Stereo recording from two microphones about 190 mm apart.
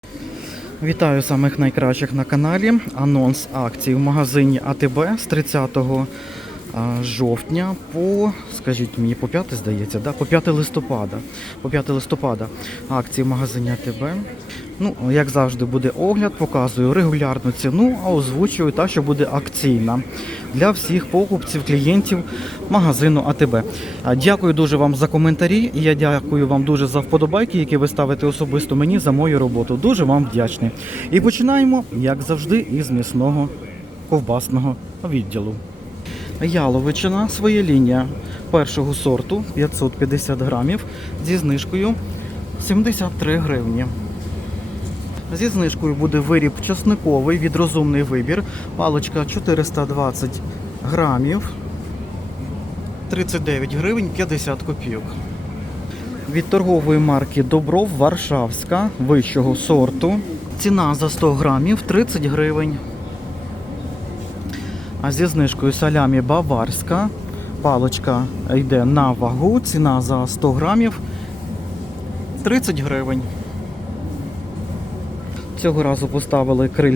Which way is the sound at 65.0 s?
5° left (ahead or behind).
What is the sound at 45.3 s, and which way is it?
Speech, 5° left (ahead or behind).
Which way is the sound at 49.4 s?
20° left (ahead or behind).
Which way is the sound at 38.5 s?
5° left (ahead or behind).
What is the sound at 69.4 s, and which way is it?
Speech, 15° left (ahead or behind).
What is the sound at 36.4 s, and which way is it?
A man's voice, 5° left (ahead or behind).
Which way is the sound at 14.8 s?
Centre (ahead or behind).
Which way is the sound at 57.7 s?
5° left (ahead or behind).